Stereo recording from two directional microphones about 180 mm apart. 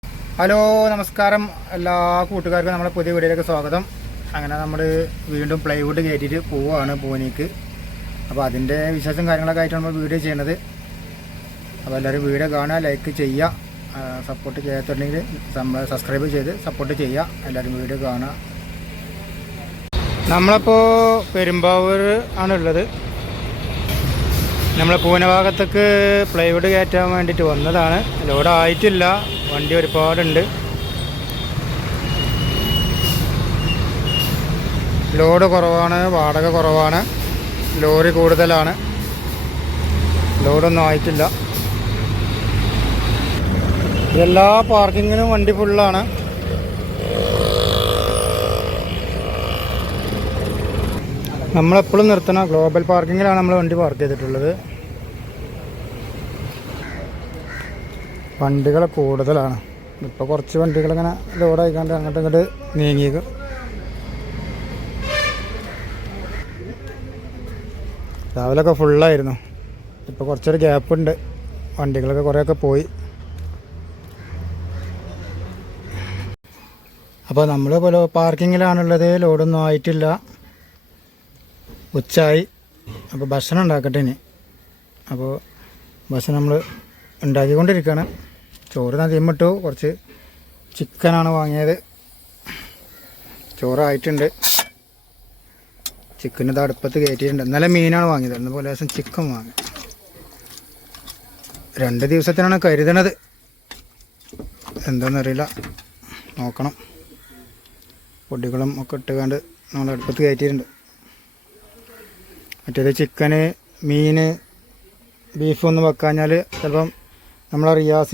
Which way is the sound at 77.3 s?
5° left (ahead or behind).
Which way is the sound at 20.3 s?
Centre (ahead or behind).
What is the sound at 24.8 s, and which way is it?
Speech, centre (ahead or behind).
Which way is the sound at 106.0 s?
Centre (ahead or behind).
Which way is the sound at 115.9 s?
15° right (ahead or behind).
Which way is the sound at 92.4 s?
Centre (ahead or behind).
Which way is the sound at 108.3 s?
Centre (ahead or behind).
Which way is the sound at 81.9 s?
Centre (ahead or behind).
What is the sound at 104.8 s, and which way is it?
Speech, centre (ahead or behind).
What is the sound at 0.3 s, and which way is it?
Speech, 5° right (ahead or behind).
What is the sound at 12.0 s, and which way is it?
Speech, 5° right (ahead or behind).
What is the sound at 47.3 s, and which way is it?
Vehicle, 25° right (ahead or behind).